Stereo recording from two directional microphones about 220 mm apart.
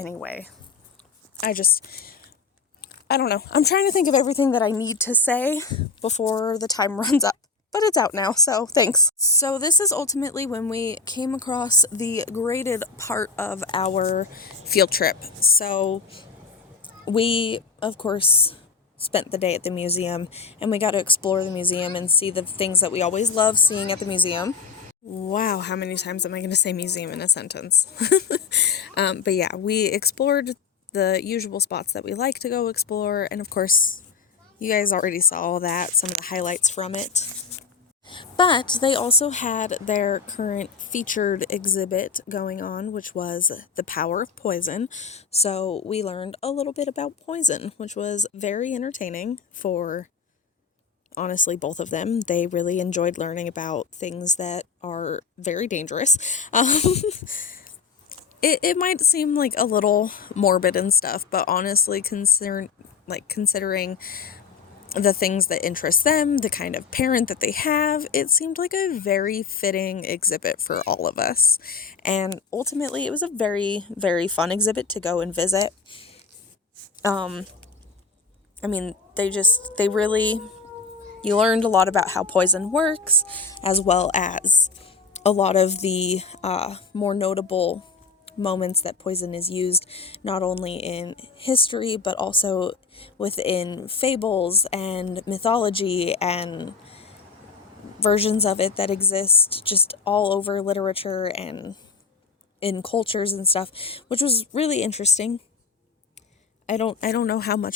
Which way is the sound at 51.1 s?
35° left (ahead or behind).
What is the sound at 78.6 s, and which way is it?
Speech, 5° left (ahead or behind).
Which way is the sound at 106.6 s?
30° left (ahead or behind).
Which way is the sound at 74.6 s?
20° right (ahead or behind).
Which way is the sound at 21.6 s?
25° left (ahead or behind).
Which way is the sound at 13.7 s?
25° left (ahead or behind).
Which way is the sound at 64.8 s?
40° left (ahead or behind).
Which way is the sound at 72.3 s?
15° left (ahead or behind).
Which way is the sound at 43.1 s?
40° left (ahead or behind).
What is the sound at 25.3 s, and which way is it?
A woman's voice, 40° left (ahead or behind).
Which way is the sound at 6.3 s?
15° left (ahead or behind).